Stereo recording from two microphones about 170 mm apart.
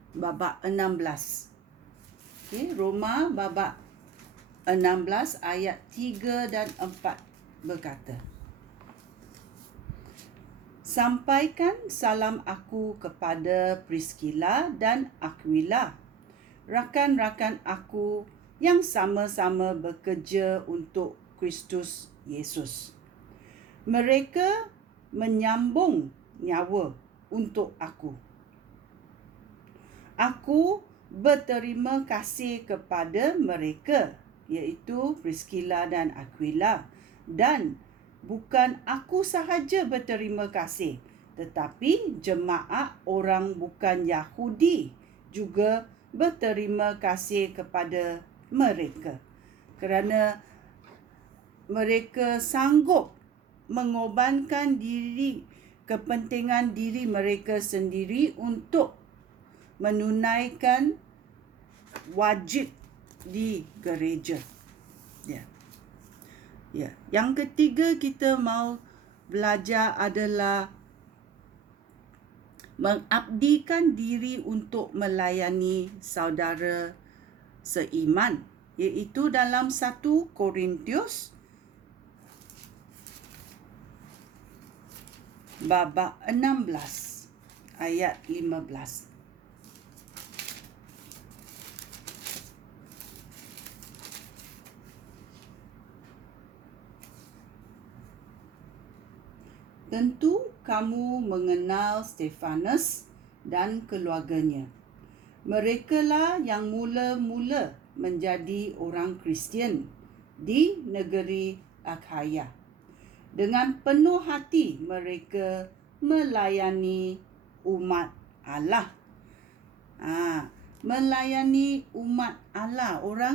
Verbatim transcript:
babak enam belas. Okay, Roma babak enam belas ayat tiga dan empat berkata, sampaikan salam aku kepada Priscilla dan Aquila, rakan-rakan aku yang sama-sama bekerja untuk Kristus Yesus. Mereka menyambung nyawa untuk aku. Aku berterima kasih kepada mereka, iaitu Priscilla dan Aquila, dan bukan aku sahaja berterima kasih, tetapi jemaat orang bukan Yahudi juga berterima kasih kepada mereka, kerana mereka sanggup mengorbankan diri, kepentingan diri mereka sendiri untuk menunaikan wajib di gereja. Ya. Ya. Yang ketiga kita mau belajar adalah mengabdikan diri untuk melayani saudara seiman, iaitu dalam satu Korintus babak enam belas ayat lima belas. Tentu kamu mengenal Stefanus dan keluarganya. Merekalah yang mula-mula menjadi orang Kristian di negeri Akhaya. Dengan penuh hati mereka melayani umat Allah. Ah, melayani umat Allah. Orang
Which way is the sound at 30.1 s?
55° right (ahead or behind).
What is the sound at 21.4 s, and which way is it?
A woman's voice, 55° right (ahead or behind).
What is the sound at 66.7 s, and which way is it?
Speech, 45° right (ahead or behind).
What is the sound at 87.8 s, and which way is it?
Speech, 50° right (ahead or behind).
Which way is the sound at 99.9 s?
60° right (ahead or behind).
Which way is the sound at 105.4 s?
60° right (ahead or behind).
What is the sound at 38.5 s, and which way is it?
A woman's voice, 55° right (ahead or behind).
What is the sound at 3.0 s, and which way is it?
A woman's voice, 60° right (ahead or behind).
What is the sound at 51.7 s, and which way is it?
A woman's voice, 55° right (ahead or behind).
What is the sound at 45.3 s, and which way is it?
Speech, 55° right (ahead or behind).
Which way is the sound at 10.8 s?
55° right (ahead or behind).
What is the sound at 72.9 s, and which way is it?
Speech, 45° right (ahead or behind).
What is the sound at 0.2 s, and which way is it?
A woman's voice, 50° right (ahead or behind).